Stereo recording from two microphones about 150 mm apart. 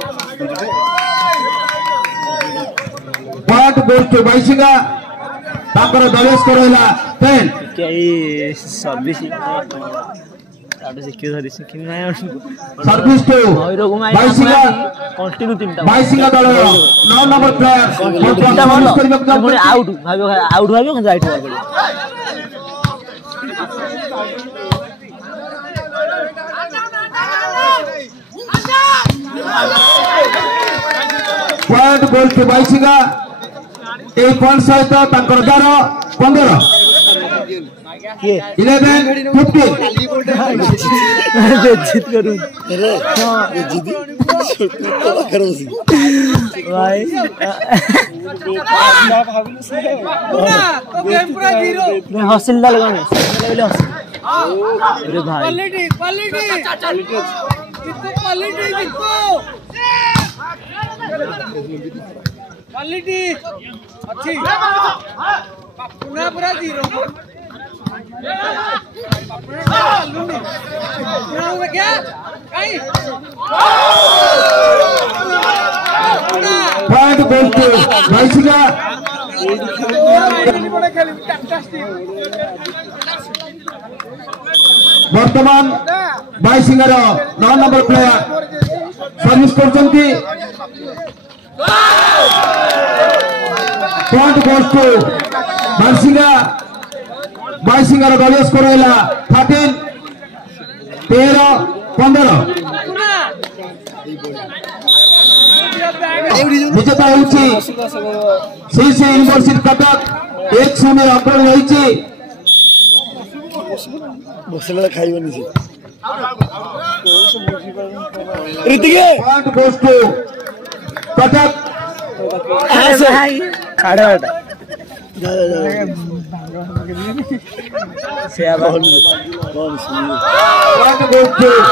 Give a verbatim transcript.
point गोes to बाइसिंगा तापर दलेश करैला ten के सर्विस आडे सिक्यो धरि सिक्यो नाही सर्विस टू बाइसिंगा कंटिन्यू तीनटा बाइसिंगा दल नौ नंबर प्लेयर तीनटा बॉल पुणी आउट भाबो आउट भाबो राइट पड़े पॉइंट गोes to बाइसिंगा ए पॉइंट सहित तांकर ग्यारह पंद्रह इलेवन फिफ्टीन जीत करू हां जीत करो भाई पूरा जीरो मैं हॉस्टल लगाने लेवल हॉस्टल अरे भाई क्वालिटी क्वालिटी कितको क्वालिटी कितको क्वालिटी अच्छी पुना पूरा जीरो पुना हुआ क्या कहीं पॉइंट बोलते बाइसिंगा वर्तमान बाइसिंगार नौ number player service करछंती point गोes to बाइसिंगा बाइसिंगार दलेश करैला थर्टीन तेरह पंद्रह विजेता होउची सीसी यूनिवर्सिटी कटक एक शून्य अग्रणी रहिची बसला खाइबनी से ऋतिके पॉइंट गोes to कटक साढ़े आठ से अब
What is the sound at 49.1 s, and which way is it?
A woman's voice, 65° left (ahead or behind).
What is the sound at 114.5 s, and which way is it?
Speech, 55° left (ahead or behind).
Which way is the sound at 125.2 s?
55° left (ahead or behind).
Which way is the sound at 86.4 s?
60° right (ahead or behind).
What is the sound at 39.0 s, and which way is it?
A man's voice, 85° left.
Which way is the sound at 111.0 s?
50° right (ahead or behind).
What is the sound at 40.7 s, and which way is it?
A child's voice, 20° left (ahead or behind).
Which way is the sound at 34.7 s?
50° right (ahead or behind).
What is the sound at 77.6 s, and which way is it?
A man's voice, 70° left (ahead or behind).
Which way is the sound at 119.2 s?
50° right (ahead or behind).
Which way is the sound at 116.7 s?
25° left (ahead or behind).